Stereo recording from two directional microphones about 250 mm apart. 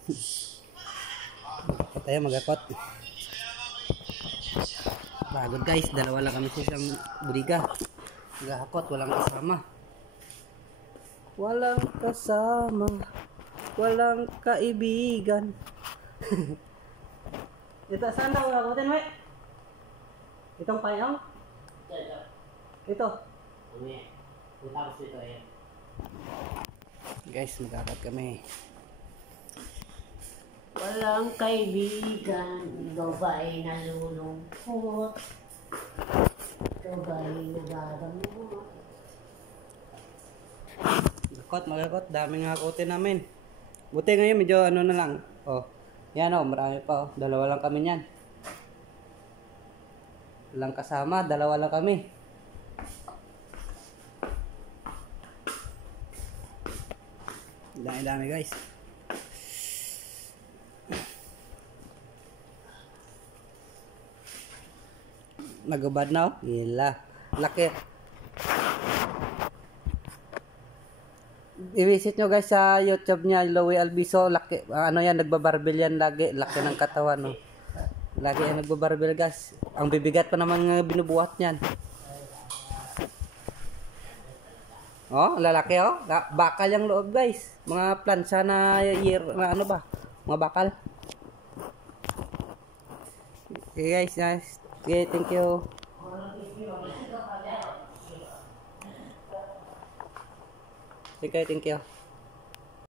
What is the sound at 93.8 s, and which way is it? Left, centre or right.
Speech, right.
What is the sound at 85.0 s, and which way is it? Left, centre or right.
Speech, right.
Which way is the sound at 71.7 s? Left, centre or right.
Centre.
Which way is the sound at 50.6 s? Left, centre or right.
Centre.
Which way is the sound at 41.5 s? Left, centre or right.
Right.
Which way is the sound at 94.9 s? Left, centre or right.
Right.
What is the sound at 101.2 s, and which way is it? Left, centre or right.
Speech, right.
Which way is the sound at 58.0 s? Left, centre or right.
Right.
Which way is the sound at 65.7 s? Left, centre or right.
Right.